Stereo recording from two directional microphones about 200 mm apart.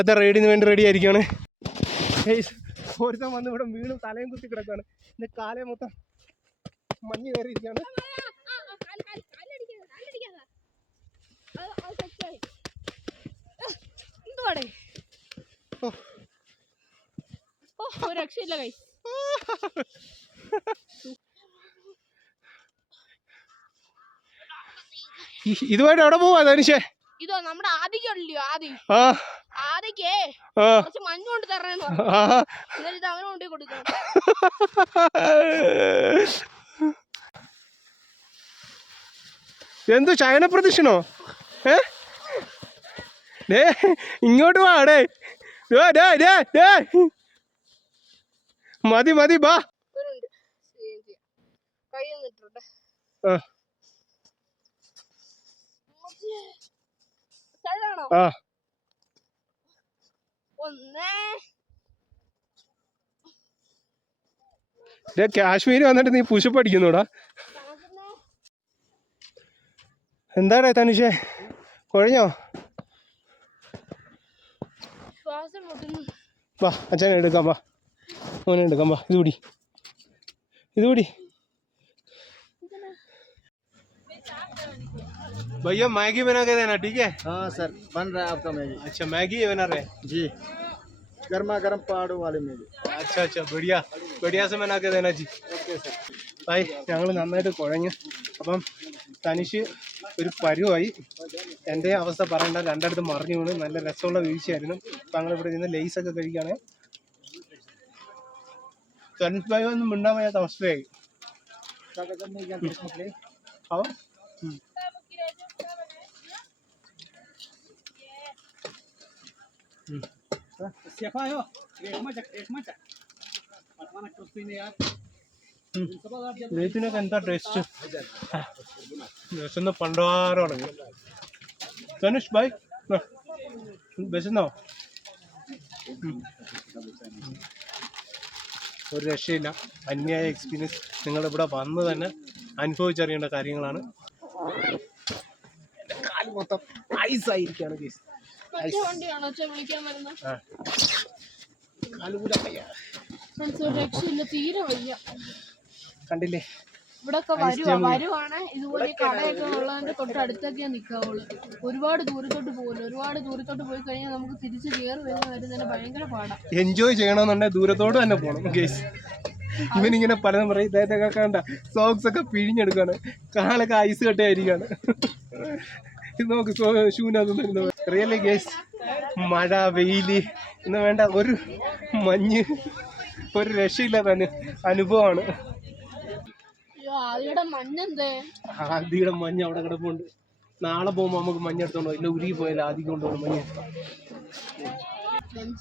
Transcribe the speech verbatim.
അടുത്ത റൈഡിന് വേണ്ടി റെഡി ആയിരിക്കുകയാണ്. ഒരുത്തം വന്ന് ഇവിടെ വീണും തലയും കുത്തി കിടക്കുകയാണ്. എൻ്റെ കാലേ മൊത്തം മഞ്ഞ് കയറിയിരിക്കുകയാണ്. രക്ഷയില്ല കൈ ഇതുമായിട്ട് എവിടെ പോവാ ധനുഷേ? ഇതോ നമ്മുടെ ആദിക്കല്ലോ ആദി ആദിക്കേ കുറച്ച് മഞ്ഞ് കൊണ്ട് തരണോ എന്നിട്ട് അവന് കൊണ്ടേ കൊടുക്കണം. എന്തു ശയന പ്രദക്ഷിണോ? ഏ ഡേ ഇങ്ങോട്ട് വാ. ഡേ മതി മതി ബാ. ആ കാശ്മീർ വന്നിട്ട് നീ പുഷപ്പ് അടിക്കുന്നോടാ. എന്താടാ തനുഷേ കുഴഞ്ഞോ? വാ അച്ഛനെ എടുക്കാം. വാ മോനെ എടുക്കാം. വാ ഇത് കൂടി ഇത് കൂടി. भैया मैगी बना के देना ठीक है? हाँ सर बन रहा है आपका मैगी. अच्छा मैगी बना रहे जी, गर्मा गर्म पहाड़ों वाली मैगी. अच्छा अच्छा बढ़िया बढ़िया से बना के देना जी. Okay sir. भाई ഞങ്ങൾ നന്നായിട്ട് കുഴഞ്ഞു. അപ്പം തനിഷ് ഒരു പരുവായി. എൻ്റെ അവസ്ഥ പറയണ്ട, രണ്ടിടത്ത് മറിഞ്ഞു വീണ്. നല്ല രസമുള്ള വീഴ്ചയായിരുന്നു. അപ്പം ഞങ്ങളിവിടെ നിന്ന് ലേസൊക്കെ കഴിക്കുകയാണ്. തനിഷ് ഭായി ഒന്നും മിണ്ടാൻ വയ്യാത്ത അവസ്ഥയായി. അപ്പം siapa yo? Macam macam. Mana crispy ni yaar. Lekinnya kan tak taste. Biasanya pandar orang. Tanish bhai, biasanya. ഒരു രക്ഷയില്ല. അന്യായ എക്സ്പീരിയൻസ്. നിങ്ങളിവിടെ വന്ന് തന്നെ അനുഭവിച്ചറിയേണ്ട കാര്യങ്ങളാണ്. എൻ്റെ കാല് മൊത്തം ഐസായിരിക്കുകയാണ് കേസ്. കണ്ടില്ലേ ഇവിടൊക്കെ വരുവാണ്. ഇതുപോലെ കടയൊക്കെ ഉള്ളതിന്റെ തൊട്ടടുത്തൊക്കെ നിൽക്കാവുള്ളൂ. ഒരുപാട് ദൂരത്തോട്ട് പോകില്ല. ഒരുപാട് ദൂരത്തോട്ട് പോയി കഴിഞ്ഞാൽ നമുക്ക് തിരിച്ച് കയറി വരുന്നതിന് ഭയങ്കര പാടാണ്. എൻജോയ് ചെയ്യണമെന്നുണ്ടെങ്കിൽ ദൂരത്തോട്ട് തന്നെ പോകണം കേസ്. ഇവനിങ്ങനെ പലതും പറയും. ഇദ്ദേഹത്തെ കണ്ട സോക്സ് ഒക്കെ പിഴിഞ്ഞെടുക്കാണ്. കാലൊക്കെ ഐസ് കട്ടയായിരിക്കാണ്. ഇത് നോക്ക് ഷൂനകത്ത് റിയലി ഗേസ്. മഴ വെയില് എന്ന് വേണ്ട ഒരു മഞ്ഞ് ഒരു രക്ഷയില്ല തന്നെ അനുഭവമാണ്. ആദിയുടെ മഞ്ഞ് അവിടെ കിടപ്പുണ്ട്. നാളെ പോകുമ്പോ നമുക്ക് മഞ്ഞെടുത്തോണ്ടോ ഇല്ല ഉരുകി പോയാലും ആദ്യം കൊണ്ടുപോകണം മഞ്ഞ്.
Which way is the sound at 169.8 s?
Centre (ahead or behind).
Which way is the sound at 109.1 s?
Centre (ahead or behind).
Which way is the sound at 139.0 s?
5° left (ahead or behind).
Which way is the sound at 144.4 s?
20° right (ahead or behind).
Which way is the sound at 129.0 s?
Centre (ahead or behind).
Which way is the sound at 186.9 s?
25° right (ahead or behind).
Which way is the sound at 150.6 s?
15° right (ahead or behind).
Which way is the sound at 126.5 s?
Centre (ahead or behind).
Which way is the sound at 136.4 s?
10° right (ahead or behind).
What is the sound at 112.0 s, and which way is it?
Speech, 20° right (ahead or behind).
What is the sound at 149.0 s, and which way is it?
Speech, 30° right (ahead or behind).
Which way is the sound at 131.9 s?
Centre (ahead or behind).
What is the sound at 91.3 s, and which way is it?
A man's voice, centre (ahead or behind).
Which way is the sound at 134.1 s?
5° right (ahead or behind).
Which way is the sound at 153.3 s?
20° right (ahead or behind).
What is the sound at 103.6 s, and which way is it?
A man's voice, 5° left (ahead or behind).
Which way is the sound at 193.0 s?
20° right (ahead or behind).